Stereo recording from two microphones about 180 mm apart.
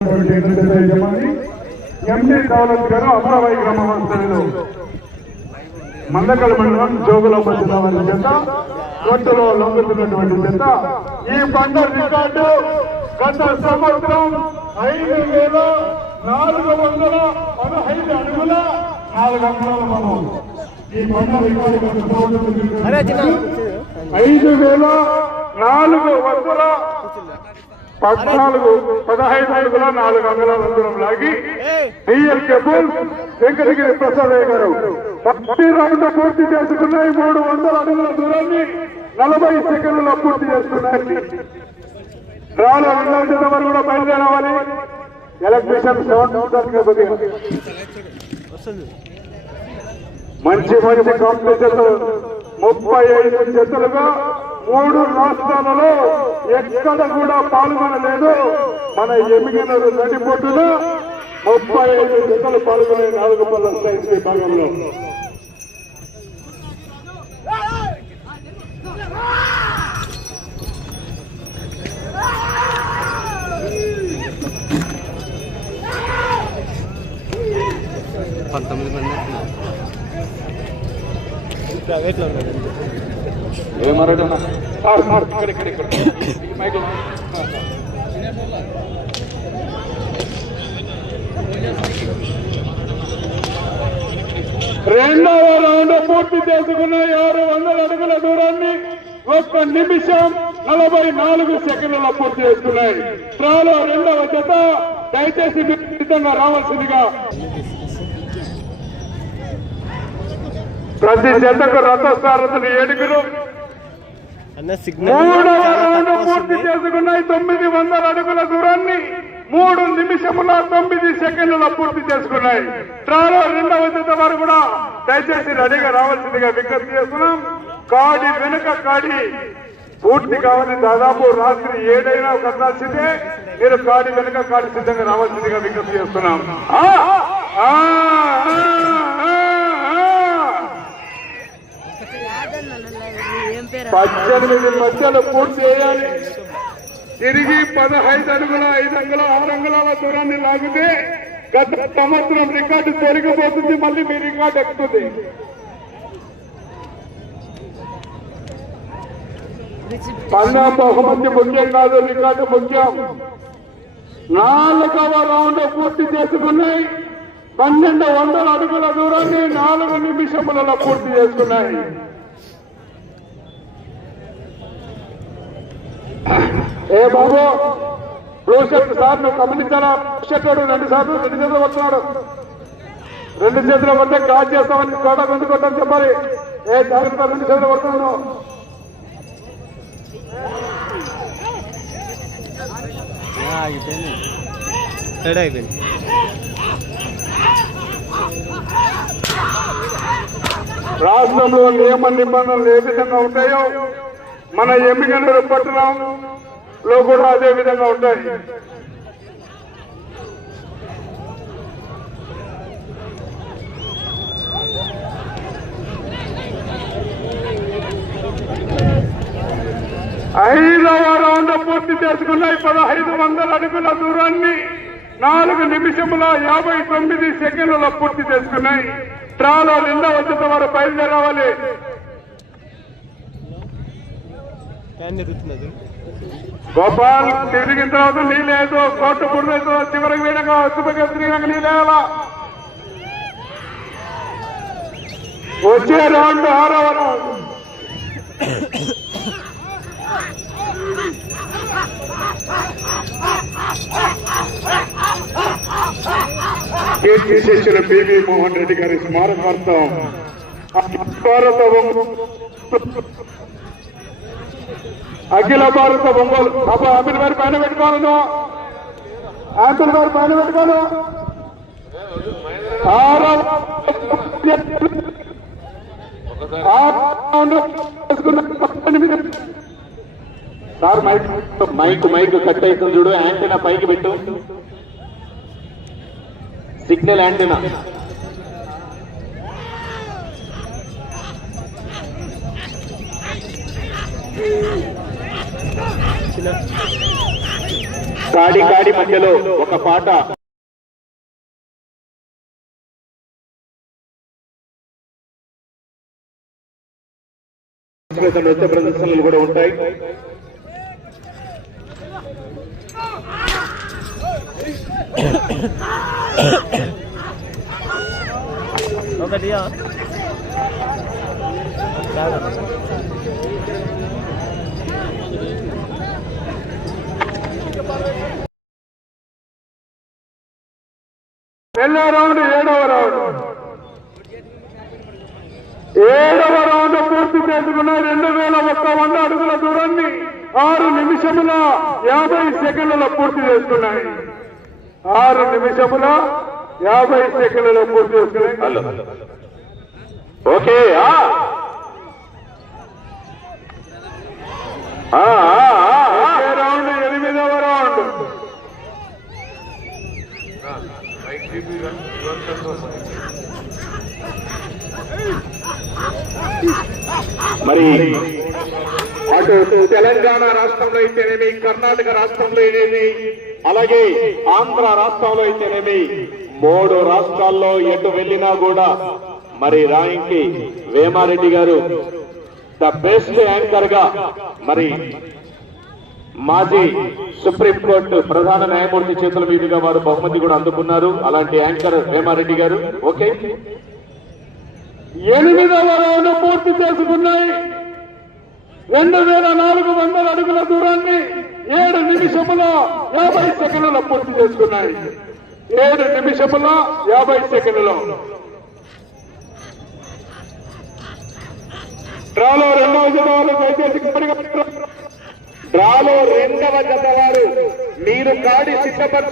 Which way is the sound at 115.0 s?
5° left (ahead or behind).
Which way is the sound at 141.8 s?
30° left (ahead or behind).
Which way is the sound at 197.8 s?
35° left (ahead or behind).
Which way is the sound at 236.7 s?
5° left (ahead or behind).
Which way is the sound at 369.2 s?
65° right (ahead or behind).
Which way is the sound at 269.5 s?
20° right (ahead or behind).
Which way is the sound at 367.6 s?
40° right (ahead or behind).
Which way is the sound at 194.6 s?
40° left (ahead or behind).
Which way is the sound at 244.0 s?
Centre (ahead or behind).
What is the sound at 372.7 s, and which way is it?
A man's voice, 60° right (ahead or behind).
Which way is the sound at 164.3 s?
30° right (ahead or behind).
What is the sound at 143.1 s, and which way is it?
Jingle bell, 15° right (ahead or behind).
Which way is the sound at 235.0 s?
30° left (ahead or behind).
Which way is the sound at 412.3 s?
35° right (ahead or behind).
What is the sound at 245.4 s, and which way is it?
A man's voice, centre (ahead or behind).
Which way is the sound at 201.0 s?
35° right (ahead or behind).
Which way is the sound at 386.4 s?
30° right (ahead or behind).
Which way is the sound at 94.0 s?
25° right (ahead or behind).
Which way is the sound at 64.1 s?
45° right (ahead or behind).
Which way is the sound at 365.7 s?
20° left (ahead or behind).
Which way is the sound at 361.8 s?
10° left (ahead or behind).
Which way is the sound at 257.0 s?
70° right (ahead or behind).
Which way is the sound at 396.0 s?
30° right (ahead or behind).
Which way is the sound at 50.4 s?
Centre (ahead or behind).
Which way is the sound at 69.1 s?
20° left (ahead or behind).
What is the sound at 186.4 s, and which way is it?
A man's voice, 30° right (ahead or behind).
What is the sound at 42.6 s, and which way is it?
A man's voice, 15° right (ahead or behind).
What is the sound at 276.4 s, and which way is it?
A man's voice, 30° right (ahead or behind).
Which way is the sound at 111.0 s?
5° left (ahead or behind).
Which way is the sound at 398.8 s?
30° right (ahead or behind).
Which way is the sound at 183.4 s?
25° right (ahead or behind).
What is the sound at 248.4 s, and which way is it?
Cough, 35° left (ahead or behind).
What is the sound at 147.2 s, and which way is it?
A man's voice, 70° right (ahead or behind).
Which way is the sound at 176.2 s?
30° right (ahead or behind).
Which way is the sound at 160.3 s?
30° right (ahead or behind).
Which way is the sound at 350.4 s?
5° left (ahead or behind).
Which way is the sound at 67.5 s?
Centre (ahead or behind).